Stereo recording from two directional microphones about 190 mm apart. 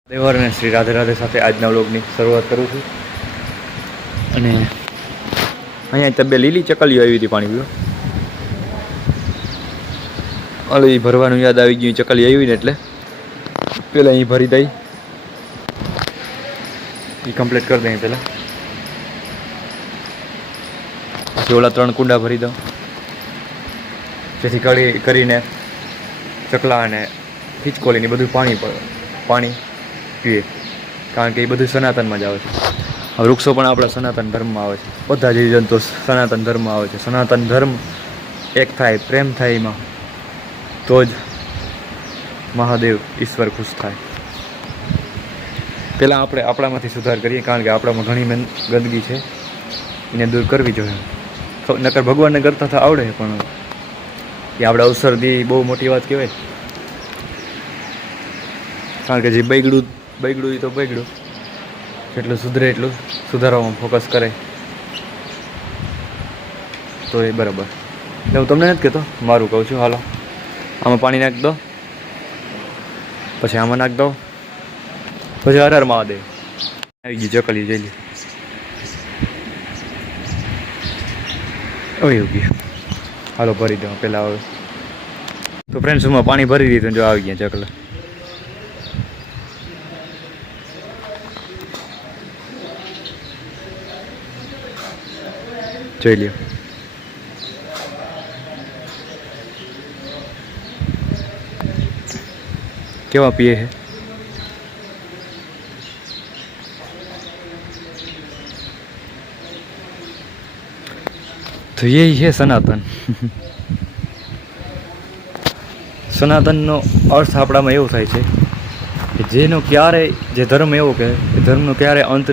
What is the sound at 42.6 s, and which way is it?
Speech, 15° right (ahead or behind).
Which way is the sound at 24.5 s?
15° right (ahead or behind).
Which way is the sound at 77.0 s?
10° left (ahead or behind).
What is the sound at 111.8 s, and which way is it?
Speech, 5° left (ahead or behind).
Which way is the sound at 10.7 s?
Centre (ahead or behind).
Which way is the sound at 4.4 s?
40° right (ahead or behind).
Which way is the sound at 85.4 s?
10° left (ahead or behind).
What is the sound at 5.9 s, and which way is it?
Speech, 15° left (ahead or behind).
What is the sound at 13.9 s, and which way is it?
Speech, 15° left (ahead or behind).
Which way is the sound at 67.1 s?
15° right (ahead or behind).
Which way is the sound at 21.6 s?
Centre (ahead or behind).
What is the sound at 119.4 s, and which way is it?
Speech, 10° right (ahead or behind).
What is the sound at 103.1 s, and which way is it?
Speech, centre (ahead or behind).